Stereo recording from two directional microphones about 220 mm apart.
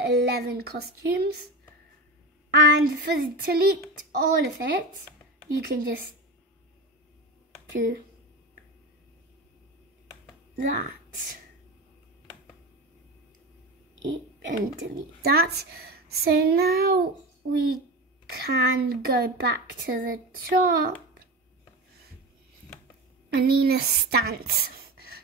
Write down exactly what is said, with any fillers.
eleven costumes. And for the, to delete all of it, you can just do that and delete that. So now we can go back to the top. I need a stance.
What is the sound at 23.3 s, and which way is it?
A child's voice, 45° right (ahead or behind).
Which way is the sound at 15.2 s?
45° right (ahead or behind).